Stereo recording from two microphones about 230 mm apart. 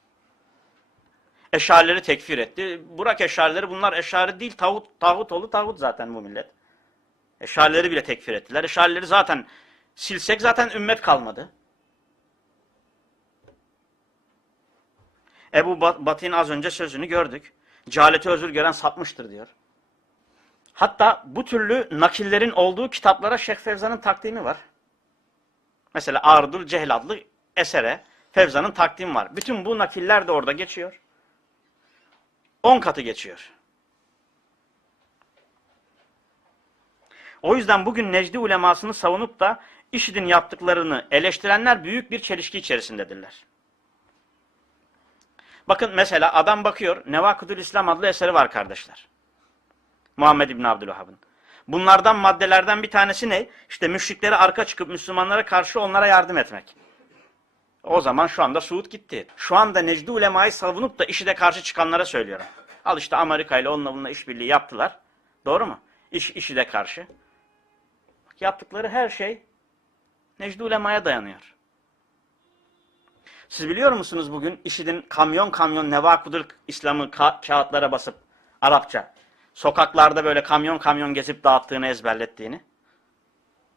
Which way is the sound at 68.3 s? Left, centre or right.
Centre.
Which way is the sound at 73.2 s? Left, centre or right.
Centre.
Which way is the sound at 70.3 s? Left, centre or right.
Centre.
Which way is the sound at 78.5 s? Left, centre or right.
Centre.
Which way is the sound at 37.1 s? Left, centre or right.
Centre.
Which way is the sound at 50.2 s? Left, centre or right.
Centre.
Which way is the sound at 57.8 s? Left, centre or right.
Centre.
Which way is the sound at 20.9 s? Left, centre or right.
Centre.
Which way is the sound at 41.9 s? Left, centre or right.
Centre.